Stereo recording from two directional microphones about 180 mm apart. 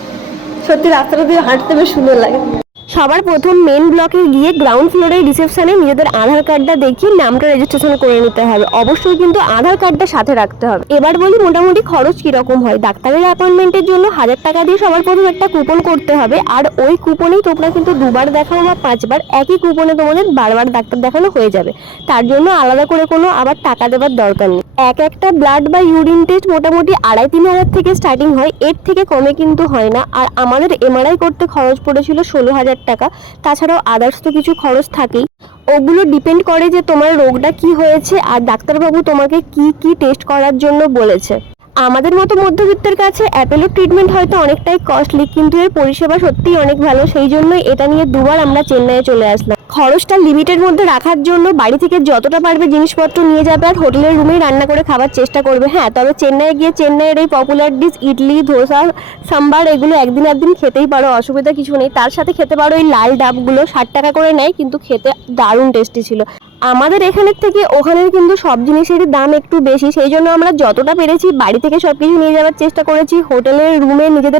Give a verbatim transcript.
সত্যি রাস্তাটা দিয়ে হাঁটতে বেশ সুন্দর লাগে। সবার প্রথম মেন ব্লকে গিয়ে গ্রাউন্ড ফ্লোরের রিসেপশনে নিজেদের আধার কার্ডটা দেখিয়ে নামটা রেজিস্ট্রেশন করে নিতে হবে। অবশ্যই কিন্তু আধার কার্ডটা সাথে রাখতে হবে। এবার বলি মোটামুটি খরচ কিরকম হয়। ডাক্তারের অ্যাপয়েন্টমেন্টের জন্য হাজার টাকা দিয়ে সবার প্রথম একটা কুপন করতে হবে, আর ওই কুপনেই তোমরা কিন্তু দুবার দেখাও বা পাঁচবার একই কুপনে তোমাদের বারবার ডাক্তার দেখানো হয়ে যাবে। তার জন্য আলাদা করে কোনো আবার টাকা দেওয়ার দরকার নেই। এক একটা ব্লাড বা ইউরিন টেস্ট মোটামুটি আড়াই তিন হাজার থেকে স্টার্টিং হয়, এর থেকে কমে কিন্তু হয় না। আর আমাদের এমআরআই করতে খরচ পড়েছিল ষোলো হাজার টাকা। তাছাড়াও আদার্স তো কিছু খরচ থাকেই, ওগুলো ডিপেন্ড করে যে তোমার রোগটা কি হয়েছে আর ডাক্তারবাবু তোমাকে কি কি টেস্ট করার জন্য বলেছে। আমাদের মতো মধ্যবিত্তের কাছে অ্যাপেলো ট্রিটমেন্ট হয়তো অনেকটাই কস্টলি, কিন্তু এর পরিষেবা সত্যিই অনেক ভালো। সেই জন্যই এটা নিয়ে দুবার আমরা চেন্নাইয়ে চলে আসলাম। খরচটা লিমিটের মধ্যে রাখার জন্য বাড়ি থেকে যতটা পারবে জিনিসপত্র নিয়ে যাবে আর হোটেলের রুমেই রান্না করে খাবার চেষ্টা করবে। হ্যাঁ, তবে চেন্নাইয়ে গিয়ে চেন্নাইয়ের এই পপুলার ডিশ ইডলি, ধোসা, সাম্বার এগুলো একদিন একদিন খেতেই পারো, অসুবিধা কিছু নেই। তার সাথে খেতে পারো এই লাল ডাবগুলো, ষাট টাকা করে নেয়, কিন্তু খেতে দারুণ টেস্টি ছিল। আমাদের এখানের থেকে ওখানের কিন্তু সব জিনিসেরই দাম একটু বেশি, সেই জন্য আমরা যতটা পেরেছি বাড়ি থেকে সব কিছু নিয়ে যাওয়ার চেষ্টা করেছি। হোটেলের রুমে নিজেদের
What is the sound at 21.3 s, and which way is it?
Speech, 45° right (ahead or behind).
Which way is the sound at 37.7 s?
35° right (ahead or behind).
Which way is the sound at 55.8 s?
35° right (ahead or behind).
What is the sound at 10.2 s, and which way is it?
Speech, 10° right (ahead or behind).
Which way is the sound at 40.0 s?
35° right (ahead or behind).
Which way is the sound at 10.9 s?
35° right (ahead or behind).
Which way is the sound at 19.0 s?
35° right (ahead or behind).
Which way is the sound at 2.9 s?
40° right (ahead or behind).